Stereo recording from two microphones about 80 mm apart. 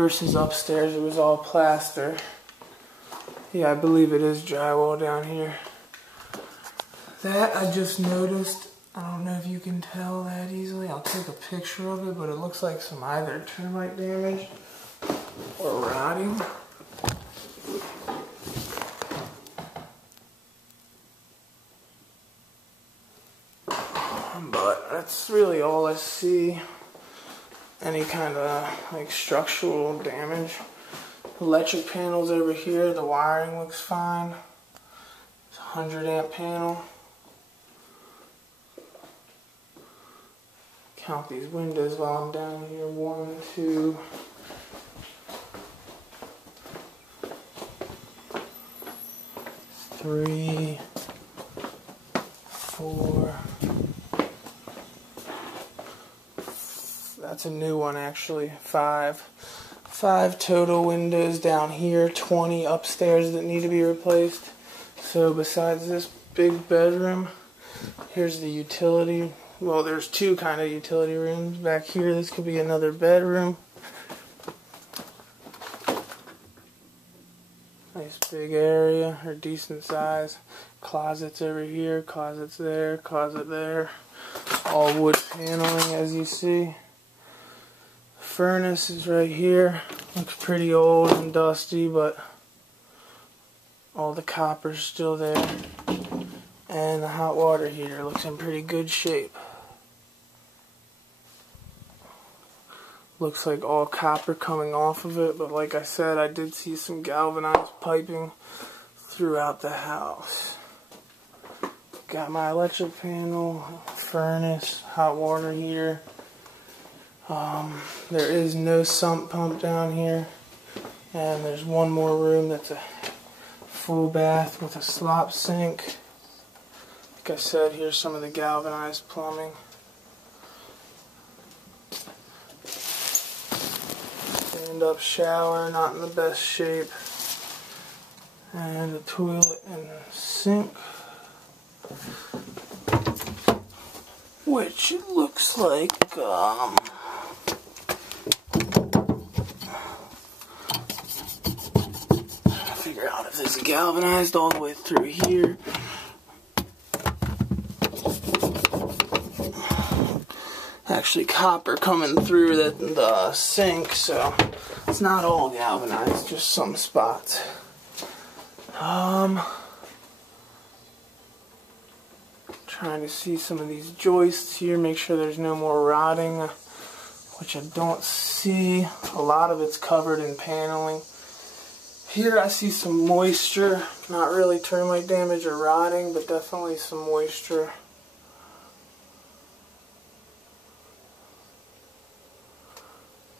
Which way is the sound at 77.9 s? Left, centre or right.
Right.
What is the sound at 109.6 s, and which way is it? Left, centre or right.
Speech, right.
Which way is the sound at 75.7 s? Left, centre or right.
Centre.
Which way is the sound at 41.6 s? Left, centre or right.
Right.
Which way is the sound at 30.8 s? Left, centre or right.
Centre.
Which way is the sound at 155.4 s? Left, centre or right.
Centre.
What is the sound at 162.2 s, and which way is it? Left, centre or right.
Speech, left.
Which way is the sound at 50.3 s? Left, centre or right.
Centre.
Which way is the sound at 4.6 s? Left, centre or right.
Centre.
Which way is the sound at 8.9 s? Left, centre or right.
Centre.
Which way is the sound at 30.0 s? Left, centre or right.
Right.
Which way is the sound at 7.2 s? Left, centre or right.
Left.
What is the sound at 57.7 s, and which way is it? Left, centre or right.
Speech, centre.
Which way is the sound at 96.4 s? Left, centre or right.
Right.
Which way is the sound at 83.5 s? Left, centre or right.
Centre.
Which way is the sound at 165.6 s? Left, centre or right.
Centre.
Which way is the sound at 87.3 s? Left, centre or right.
Right.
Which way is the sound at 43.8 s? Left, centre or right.
Centre.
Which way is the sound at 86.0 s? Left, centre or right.
Right.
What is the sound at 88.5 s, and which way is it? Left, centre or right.
Speech, right.